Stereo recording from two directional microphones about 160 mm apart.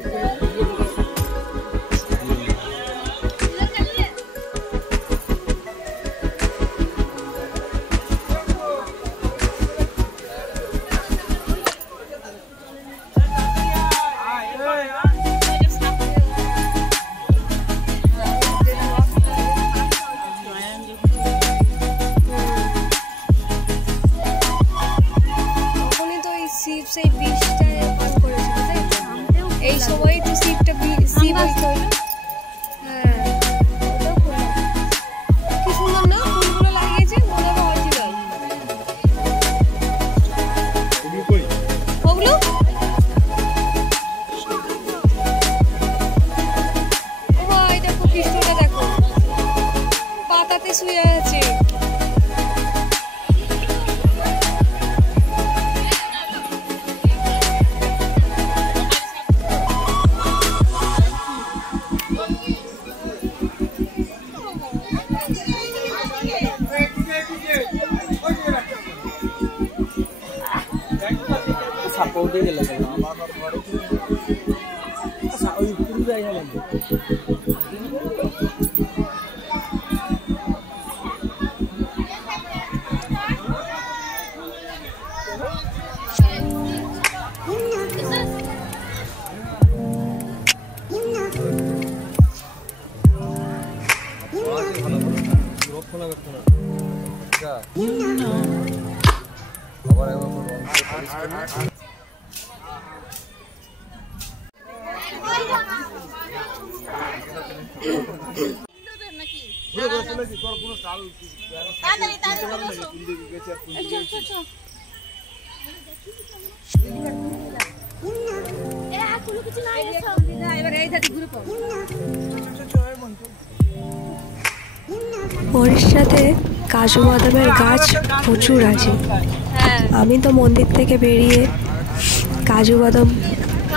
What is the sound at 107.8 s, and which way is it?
Speech, 5° left (ahead or behind).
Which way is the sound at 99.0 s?
Centre (ahead or behind).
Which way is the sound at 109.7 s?
15° left (ahead or behind).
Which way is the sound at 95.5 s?
Centre (ahead or behind).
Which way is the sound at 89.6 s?
Centre (ahead or behind).